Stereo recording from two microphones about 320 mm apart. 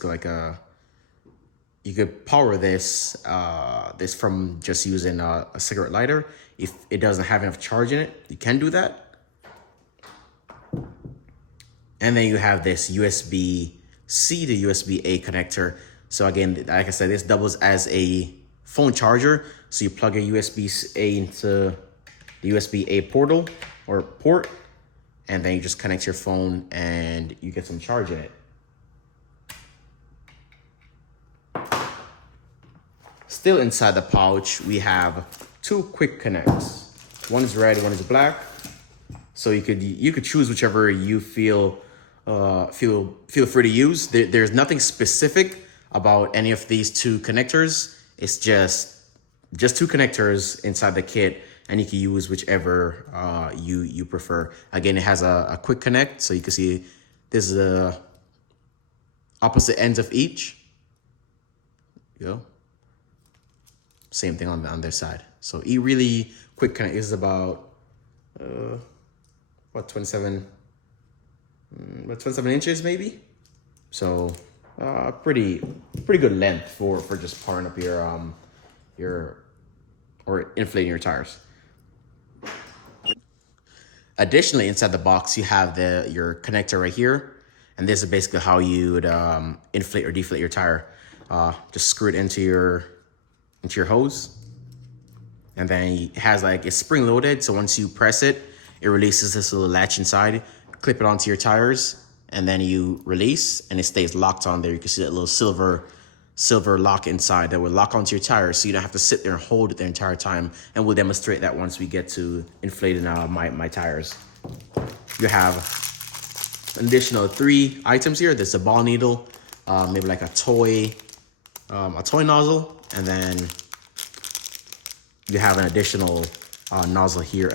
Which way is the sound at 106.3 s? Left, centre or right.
Left.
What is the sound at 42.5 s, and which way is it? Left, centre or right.
Speech, left.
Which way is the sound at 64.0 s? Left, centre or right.
Left.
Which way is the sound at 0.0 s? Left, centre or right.
Left.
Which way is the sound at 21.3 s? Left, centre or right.
Left.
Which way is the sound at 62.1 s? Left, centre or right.
Left.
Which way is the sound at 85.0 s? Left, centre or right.
Left.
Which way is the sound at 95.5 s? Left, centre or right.
Left.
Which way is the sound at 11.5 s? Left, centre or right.
Left.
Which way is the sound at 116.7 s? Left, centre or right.
Left.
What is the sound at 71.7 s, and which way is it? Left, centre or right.
Speech, left.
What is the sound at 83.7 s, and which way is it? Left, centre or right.
A man's voice, left.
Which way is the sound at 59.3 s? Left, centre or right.
Left.